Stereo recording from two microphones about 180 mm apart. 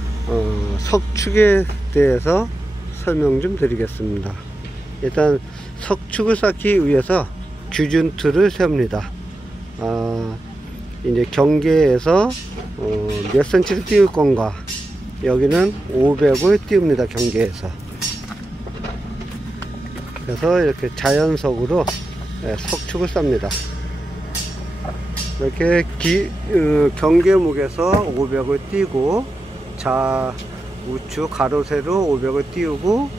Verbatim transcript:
어, 석축에 대해서 설명 좀 드리겠습니다. 일단 석축을 쌓기 위해서 기준틀을 세웁니다. 어, 이제 경계에서 어, 몇 센치를 띄울 건가, 여기는 오백을 띄웁니다. 경계에서. 그래서 이렇게 자연석으로 네, 석축을 쌉니다. 이렇게 기, 어, 경계목에서 오백을 띄고, 자 우측 가로 세로 오백을 띄우고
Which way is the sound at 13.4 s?
5° left (ahead or behind).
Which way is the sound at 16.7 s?
Centre (ahead or behind).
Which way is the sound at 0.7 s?
20° left (ahead or behind).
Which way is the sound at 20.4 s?
Centre (ahead or behind).